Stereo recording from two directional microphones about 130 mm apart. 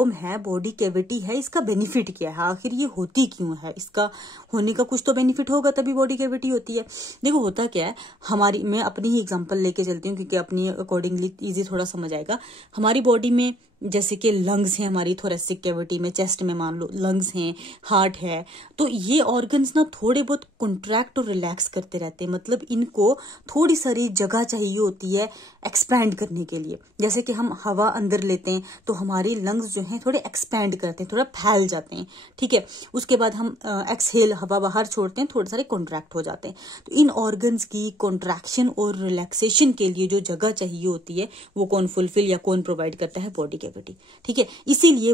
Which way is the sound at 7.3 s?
40° right (ahead or behind).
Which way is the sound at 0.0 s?
15° right (ahead or behind).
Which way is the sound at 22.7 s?
30° right (ahead or behind).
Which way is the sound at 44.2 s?
35° right (ahead or behind).